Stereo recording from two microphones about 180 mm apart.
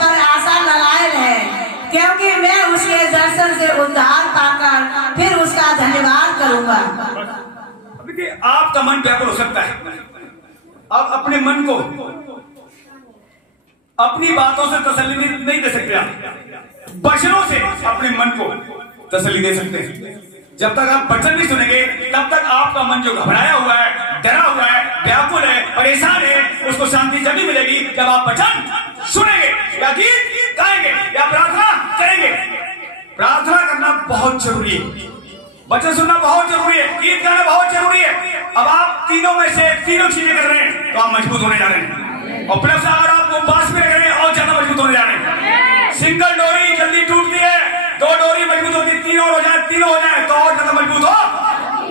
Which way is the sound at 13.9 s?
25° left (ahead or behind).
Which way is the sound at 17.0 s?
30° left (ahead or behind).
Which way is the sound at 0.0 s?
30° left (ahead or behind).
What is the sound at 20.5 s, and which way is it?
Speech, 30° left (ahead or behind).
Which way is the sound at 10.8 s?
30° left (ahead or behind).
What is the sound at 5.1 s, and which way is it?
Music, 30° left (ahead or behind).